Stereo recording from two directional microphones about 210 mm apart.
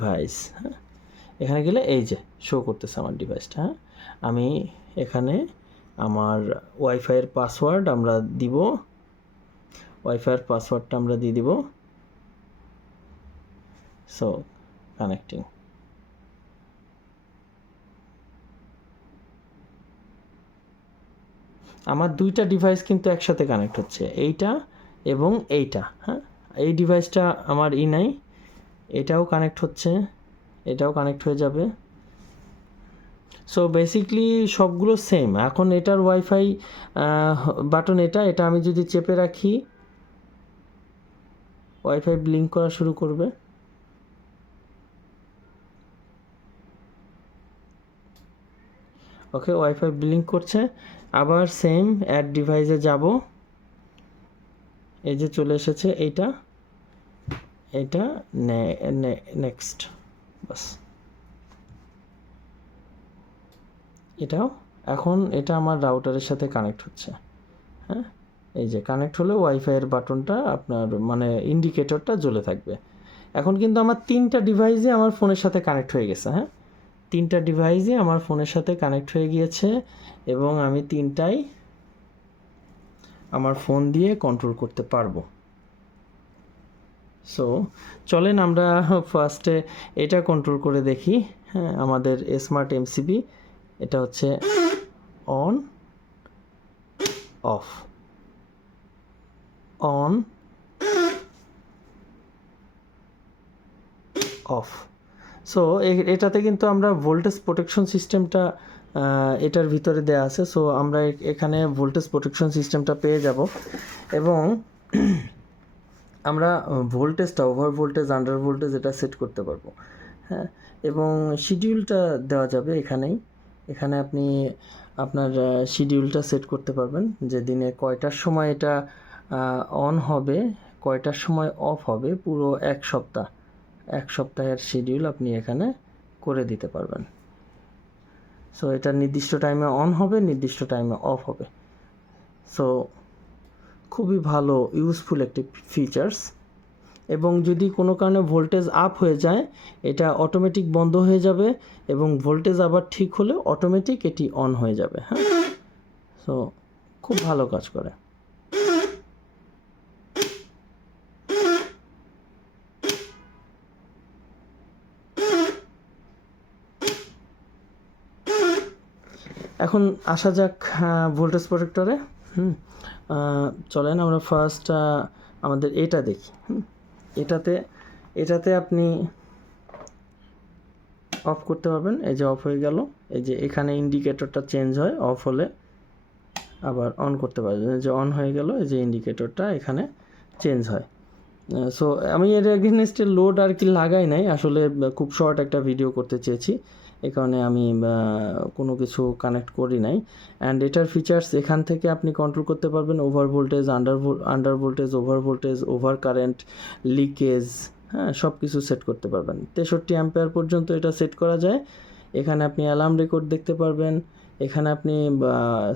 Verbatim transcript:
Device. হ্যাঁ, এখানে গেলে এই যে শো করতেছে আমার ডিভাইসটা। হ্যাঁ, আমি এখানে আমার ওয়াইফাইয়ের পাসওয়ার্ড আমরা দিব, ওয়াইফাইয়ের পাসওয়ার্ডটা আমরা দিয়ে দিব। সো কানেক্টিং, আমার দুইটা ডিভাইস কিন্তু একসাথে কানেক্ট হচ্ছে, এইটা এবং এইটা। হ্যাঁ, এই ডিভাইসটা আমার ই নাই, এটাও কানেক্ট হচ্ছে, এটাও কানেক্ট হয়ে যাবে। সো বেসিকলি সবগুলো সেম। এখন এটার ওয়াইফাই বাটন এটা, এটা আমি যদি চেপে রাখি ওয়াইফাই ব্লিঙ্ক করা শুরু করবে। ওকে, ওয়াইফাই ব্লিঙ্ক করছে। আবার সেম অ্যাড ডিভাইসে যাব, এই যে চলে এসেছে এইটা, এটা নেক্সট, বাস এটাও। এখন এটা আমার রাউটারের সাথে কানেক্ট হচ্ছে। হ্যাঁ, এই যে কানেক্ট হলে ওয়াইফাইয়ের বাটনটা আপনার মানে ইন্ডিকেটরটা জ্বলে থাকবে। এখন কিন্তু আমার তিনটা ডিভাইসে আমার ফোনের সাথে কানেক্ট হয়ে গেছে। হ্যাঁ, তিনটা ডিভাইসে আমার ফোনের সাথে কানেক্ট হয়ে গিয়েছে এবং আমি তিনটাই আমার ফোন দিয়ে কন্ট্রোল করতে পারবো। সো চলেন আমরা ফার্স্টে এটা কন্ট্রোল করে দেখি। হ্যাঁ, আমাদের স্মার্ট এমসিবি এটা হচ্ছে on of, on of. So এটাতে কিন্তু আমরা ভোল্টেজ প্রোটেকশন সিস্টেমটা এটার ভিতরে দেয়া আছে। সো আমরা এখানে ভোল্টেজ প্রোটেকশন সিস্টেমটা পেয়ে যাব এবং আমরা ভোল্টেজটা ওভার ভোল্টেজ, আন্ডার ভোল্টেজ এটা সেট করতে পারবো। হ্যাঁ, এবং শিডিউলটা দেওয়া যাবে এখানেই। এখানে আপনি আপনার শিডিউলটা সেট করতে পারবেন যে দিনে কয়টার সময় এটা অন হবে, কয়টার সময় অফ হবে, পুরো এক সপ্তাহ এক সপ্তাহের শিডিউল আপনি এখানে করে দিতে পারবেন। সো এটা নির্দিষ্ট টাইমে অন হবে, নির্দিষ্ট টাইমে অফ হবে। সো খুবই ভালো ইউজফুল একটি ফিচার্স। এবং যদি কোনো কারণে ভোল্টেজ আপ হয়ে যায় এটা অটোমেটিক বন্ধ হয়ে যাবে এবং ভোল্টেজ আবার ঠিক হলে অটোমেটিক এটি অন হয়ে যাবে। হ্যাঁ, সো খুব ভালো কাজ করে। এখন আসা যাক ভোল্টেজ প্রোটেক্টরে। হুম, চলেন আমরা ফার্স্ট আমাদের এটা দেখি। হুম, এটাতে এটাতে আপনি অফ করতে পারবেন। এই যে অফ হয়ে গেল, এই যে এখানে ইন্ডিকেটরটা চেঞ্জ হয়, অফ হলে আবার অন করতে পারবেন। এই যে অন হয়ে গেল, এই যে ইন্ডিকেটরটা এখানে চেঞ্জ হয়। সো আমি এর এগেইনস্টে লোড আর কি লাগাই নাই, আসলে খুব শর্ট একটা ভিডিও করতে চেয়েছি, এই কারণে আমি কোনো কিছু কানেক্ট করি নাই। অ্যান্ড এটার ফিচার্স এখান থেকে আপনি কন্ট্রোল করতে পারবেন over voltage, under under voltage, over voltage, over current, leakage, হ্যাঁ সব কিছু সেট করতে পারবেন। তেষট্টি অ্যাম্পিয়ার পর্যন্ত এটা সেট করা যায়। এখানে আপনি অ্যালার্ম রেকর্ড দেখতে পারবেন, এখানে আপনি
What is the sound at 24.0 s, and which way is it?
Speech, 25° left (ahead or behind).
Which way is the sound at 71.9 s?
25° left (ahead or behind).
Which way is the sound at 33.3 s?
25° left (ahead or behind).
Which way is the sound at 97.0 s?
20° left (ahead or behind).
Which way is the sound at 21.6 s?
30° left (ahead or behind).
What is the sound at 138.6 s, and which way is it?
Speech, 10° left (ahead or behind).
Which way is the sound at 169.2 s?
20° left (ahead or behind).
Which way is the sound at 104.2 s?
15° left (ahead or behind).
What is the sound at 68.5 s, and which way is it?
Speech, 20° left (ahead or behind).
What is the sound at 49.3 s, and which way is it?
Speech, 25° left (ahead or behind).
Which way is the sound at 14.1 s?
30° left (ahead or behind).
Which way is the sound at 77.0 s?
35° left (ahead or behind).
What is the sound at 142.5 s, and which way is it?
Speech, 10° left (ahead or behind).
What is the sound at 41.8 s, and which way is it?
Speech, 25° left (ahead or behind).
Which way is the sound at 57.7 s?
30° left (ahead or behind).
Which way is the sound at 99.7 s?
20° left (ahead or behind).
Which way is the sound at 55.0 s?
30° left (ahead or behind).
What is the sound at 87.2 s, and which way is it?
Speech, 40° left (ahead or behind).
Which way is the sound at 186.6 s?
10° left (ahead or behind).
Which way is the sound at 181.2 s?
10° left (ahead or behind).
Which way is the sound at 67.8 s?
25° left (ahead or behind).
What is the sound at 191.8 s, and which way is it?
Speech, 20° left (ahead or behind).